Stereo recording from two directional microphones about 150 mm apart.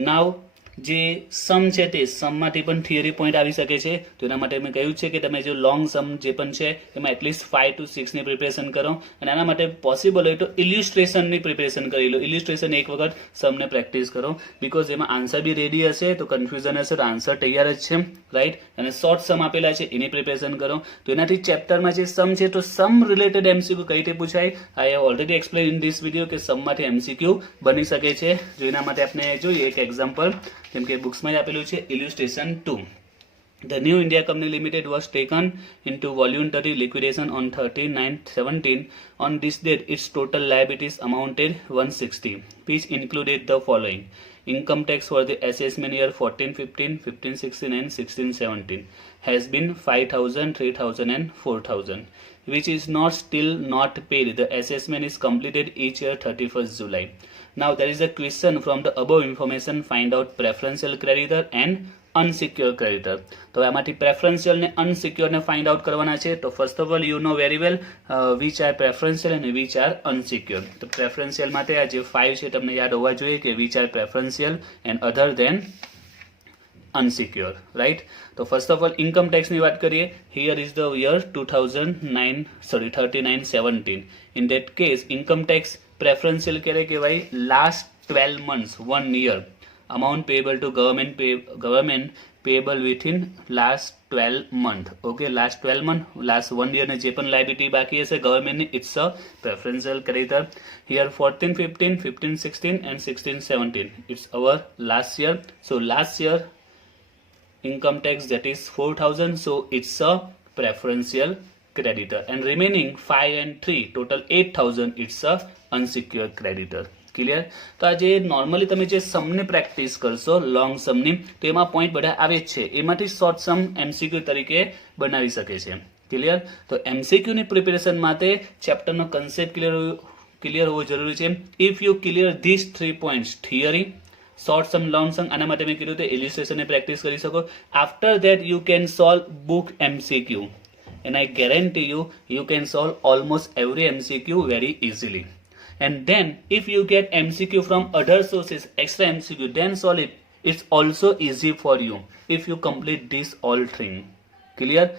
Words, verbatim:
નાવ જે સમ છે તે સમમાંથી પણ થિયરી પોઈન્ટ આવી શકે છે, તો એના માટે મેં કહ્યું છે કે તમે જો લોંગ સમ જે પણ છે એમાં એટલીસ્ટ ફાઈવ ટુ સિક્સની પ્રિપેરેશન કરો, અને આના માટે પોસિબલ હોય તો ઇલ્યુસ્ટ્રેશનની પ્રિપેરેશન કરી લો. ઇલ્યુસ્ટ્રેશન એક વખત સમને પ્રેક્ટિસ કરો, બિકોઝ એમાં આન્સર બી રેડી હશે, તો કન્ફ્યુઝન હશે તો આન્સર તૈયાર જ છે, રાઈટ. અને શોર્ટ સમ આપેલા છે એની પ્રિપેરેશન કરો, તો એનાથી ચેપ્ટરમાં જે સમ છે તો સમ રિલેટેડ એમસીક્યુ કઈ રીતે પૂછાય, I have already explain in this video કે સમમાંથી એમસીક્યુ બની શકે છે. જો એના માટે આપણે જોઈએ એક એક્ઝામ્પલ, જેમ કે બુક્સમાં જ આપેલું છે ઇલ્યુસ્ટ્રેશન two. The New India Company Limited was taken into voluntary liquidation on thirteen nine seventeen. On this date, its total liabilities amounted one hundred sixty, which included the following: income tax for the assessment year fourteen fifteen, fifteen sixteen and sixteen seventeen has been five thousand, three thousand and four thousand, which is not still not paid. The assessment is completed each year thirty-first July. Now there is a question from the above information. Find out preferential creditor and unsecured creditor. તો આમાંથી preferential ને unsecured ને find out કરવાના છે. તો first of all you know very well uh, which are preferential and which are unsecured. તો preferential માટે આ જે five છે તમને યાદ હોવા જોઈએ કે which are preferential and other than unsecured, right? તો first of all income tax ની વાત કરીએ. Here is the year two thousand nine sorry thirty-nine seventeen. In that case income tax preferential ક્યારે કહેવાય? last twelve months, one year. Amount payable to government pay, government payable within last twelve month. Okay, last twelve month, last one year ને જે પણ liability બાકી હશે government ની, it's a preferential creditor. Here fourteen fifteen, fifteen sixteen and sixteen seventeen, it's our last year. So last year income tax that is four thousand, so it's a preferential creditor. And remaining five and three, total eight thousand, it's a unsecured creditor. Clear? તો આજે normally તમે જે સમને practice કરશો long Samni, તો એમાં point બધા આવે જ છે, એમાંથી શોર્ટ સમ એમસીક્યુ તરીકે બનાવી શકે છે. ક્લિયર? તો એમસીક્યુની પ્રિપેરેશન માટે ચેપ્ટરનો કન્સેપ્ટ ક્લિયર ક્લિયર હોવો જરૂરી છે. If you clear this three points, theory, short sum, long સમ, આના માટે મેં કીધું તે ઇલ્યુસ્ટ્રેશનની પ્રેક્ટિસ કરી શકો. After that you can solve book MCQ, and I guarantee you you can solve almost every M C Q very easily. And then if you get M C Q from other sources, extra M C Q, then solve it. It's also easy for you if you complete this all thing. Clear?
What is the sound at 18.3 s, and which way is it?
Speech, 45° right (ahead or behind).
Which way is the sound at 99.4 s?
15° right (ahead or behind).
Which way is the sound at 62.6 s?
30° right (ahead or behind).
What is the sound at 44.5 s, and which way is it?
Speech, 40° right (ahead or behind).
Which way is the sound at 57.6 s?
45° right (ahead or behind).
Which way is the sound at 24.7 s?
35° right (ahead or behind).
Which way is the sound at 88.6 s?
35° right (ahead or behind).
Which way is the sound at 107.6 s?
45° right (ahead or behind).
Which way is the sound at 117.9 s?
40° right (ahead or behind).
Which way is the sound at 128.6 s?
55° right (ahead or behind).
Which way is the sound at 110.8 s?
35° right (ahead or behind).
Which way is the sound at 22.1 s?
15° right (ahead or behind).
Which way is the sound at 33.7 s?
45° right (ahead or behind).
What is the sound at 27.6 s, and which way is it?
Speech, 25° right (ahead or behind).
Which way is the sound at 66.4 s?
15° right (ahead or behind).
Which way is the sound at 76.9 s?
25° right (ahead or behind).